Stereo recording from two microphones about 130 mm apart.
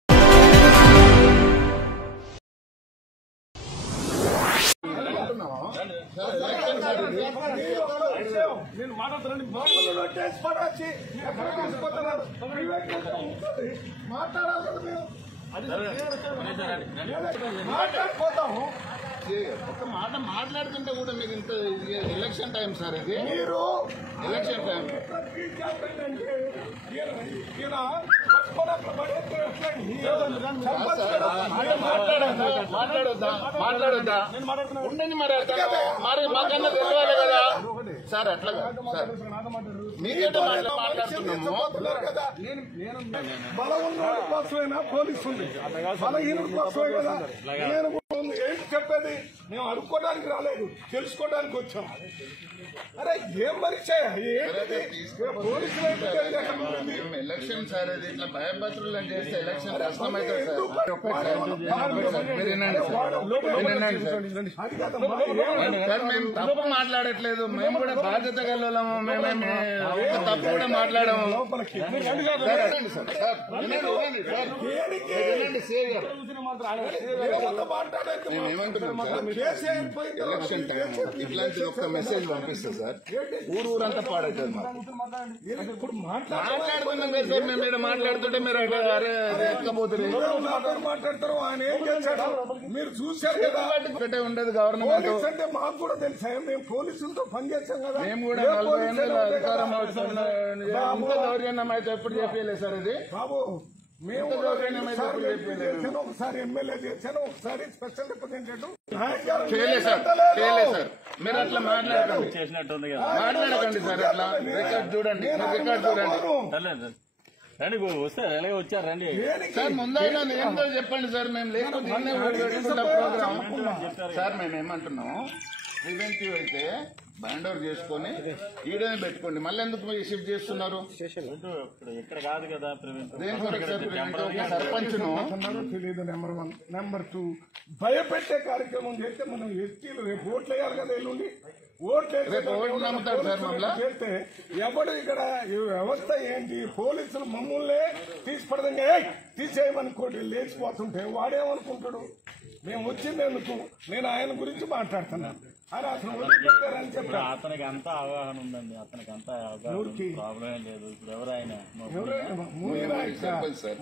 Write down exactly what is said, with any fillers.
నేను మాట్లాడుతున్నాను మాట్లాడాలి మేము మాట్లాడిపోతాము. ఒక మాట మాట్లాడుతుంటే కూడా మీకు ఇంత ఎలక్షన్ టైం సార్, ఇది మీరు ఎలక్షన్ టైం మాట్లాడొద్దా మాట్లాడొద్దా ఉండండి మరి మరి మాకన్నా తెలియాలి కదా సార్. అట్లా సార్ మీకేంటే మాట్లాడుతున్నాము. బలహీనుడి కోసమైనా పోలీసు ఉంది, బలహీనుడి కోసమే కదా. నేను ఏంటి చెప్పేది, మేము అడుక్కోవడానికి రాలేదు, తెలుసుకోవడానికి వచ్చాం. అరే ఏం పరీక్ష పోలీసులు ఎలక్షన్ సార్, అది ఇట్లా భయభద్రులను చేస్తే ఎలక్షన్ కష్టమవుతుంది సార్. సార్ మేము తప్పు మాట్లాడట్లేదు, మేము కూడా బాధ్యత గలము, మేమేమి తప్పు కూడా మాట్లాడాము. ఎలక్షన్ టైం ఇట్లాంటి ఒక మెసేజ్ పంపిస్తుంది సార్, ఊరు ఊరంతా పాడవుతుంది. ఇప్పుడు మాట్లాడుతున్నాం కదా సార్, మేము ఇక్కడ మాట్లాడుతుంటే మీరు ఎక్కబోతుంది మాట్లాడతారు. ఆయన ఏం చేశాడు మీరు చూశారు కదా, ఒకటే ఉండదు గవర్నమెంట్ అంటే మాకు కూడా తెలుసా. మేము పోలీసులతో పనిచేస్తాం కదా, మేము కూడా నలభై ఏళ్ళ అధికారం ఇంత దౌర్జన్యం అయితే ఎప్పుడు చెప్పలేదు సార్. ఇది బాబు మేము ఒకసారి ఎమ్మెల్యే చేశాను, ఒకసారి స్పెషల్ రిప్రజెంటేటివ్ చేయలేదు సార్. చేయలేదు సార్, మీరు అట్లా మాట్లాడకండి చేసినట్టుంది కదా, మాట్లాడకండి సార్. అట్లా రికార్డ్ చూడండి, రికార్డ్ చూడండి. రండి వస్తే ఎలాగే వచ్చారు రండి సార్. ముందైనా ఏంటో చెప్పండి సార్, మేము లేకపోతే ప్రోగ్రామ్ సార్. మేము ఏమంటున్నాం, ప్రివెంటివ్ అయితే బ్యాండ్ ఓవర్ చేసుకుని ఈడని పెట్టుకోండి. మళ్ళీ ఎందుకు మీరు షిఫ్ట్ చేస్తున్నారు? ఇక్కడ కాదు కదా సర్పంచ్ తెలియదు. Number one. నెంబర్ టూ, భయపెట్టే కార్యక్రమం చేస్తే మనం ఎస్టీలు రేపు ఓట్లు వేయాలి కదా, ఎల్లుండి ఓట్లు నమ్ముతాడు సార్. మమ్మల్ని చేస్తే ఎవడు ఇక్కడ వ్యవస్థ ఏంటి, పోలీసులు మమ్మల్నే తీసిపడదంగా తీసేయమనుకోండి లేచిపోతుంటే వాడేమనుకుంటాడు, మేము వచ్చింది ఎందుకు, నేను ఆయన గురించి మాట్లాడుతున్నాను అని అతను వదిలిపెట్టారని చెప్పారు. అతనికి అంతా అవగాహన ఉందండి, అతనికి అంతా ప్రాబ్లం లేదు. ఇప్పుడు ఎవరు ఆయన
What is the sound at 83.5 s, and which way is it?
A man's voice, 15° right (ahead or behind).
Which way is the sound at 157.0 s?
20° right (ahead or behind).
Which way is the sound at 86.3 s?
10° right (ahead or behind).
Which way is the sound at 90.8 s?
20° left (ahead or behind).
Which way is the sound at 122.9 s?
25° right (ahead or behind).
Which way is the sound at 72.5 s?
25° right (ahead or behind).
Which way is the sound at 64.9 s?
5° right (ahead or behind).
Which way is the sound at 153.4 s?
10° left (ahead or behind).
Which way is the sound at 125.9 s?
Centre (ahead or behind).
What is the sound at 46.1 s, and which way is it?
A man's voice, 15° right (ahead or behind).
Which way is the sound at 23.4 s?
5° left (ahead or behind).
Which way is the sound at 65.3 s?
20° right (ahead or behind).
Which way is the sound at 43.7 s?
15° right (ahead or behind).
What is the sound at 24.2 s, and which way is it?
A man's voice, 10° right (ahead or behind).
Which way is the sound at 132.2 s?
15° right (ahead or behind).